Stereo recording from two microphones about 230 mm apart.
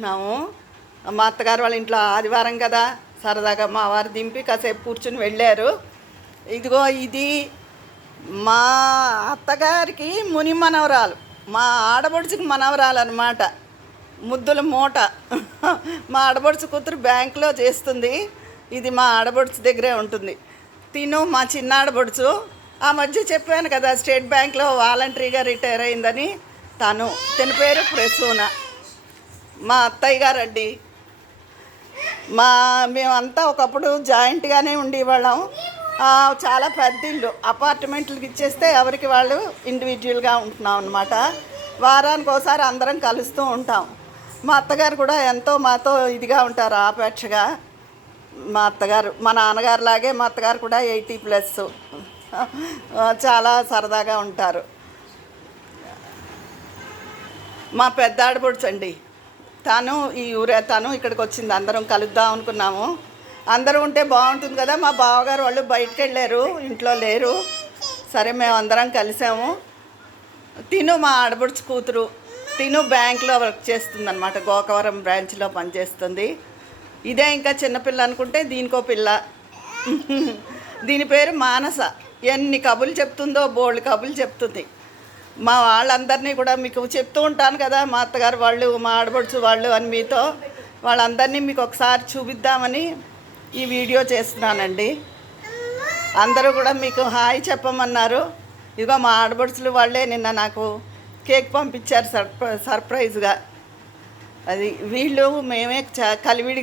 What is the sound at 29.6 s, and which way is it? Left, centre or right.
A woman's voice, centre.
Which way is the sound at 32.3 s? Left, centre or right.
Centre.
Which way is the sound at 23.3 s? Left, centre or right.
Centre.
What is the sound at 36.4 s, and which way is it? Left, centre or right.
Speech, centre.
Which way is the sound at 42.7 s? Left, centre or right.
Centre.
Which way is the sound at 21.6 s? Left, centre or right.
Centre.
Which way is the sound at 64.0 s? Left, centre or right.
Centre.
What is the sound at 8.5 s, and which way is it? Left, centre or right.
Speech, centre.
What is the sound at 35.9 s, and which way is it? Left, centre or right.
Child singing, centre.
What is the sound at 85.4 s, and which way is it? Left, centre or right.
Speech, centre.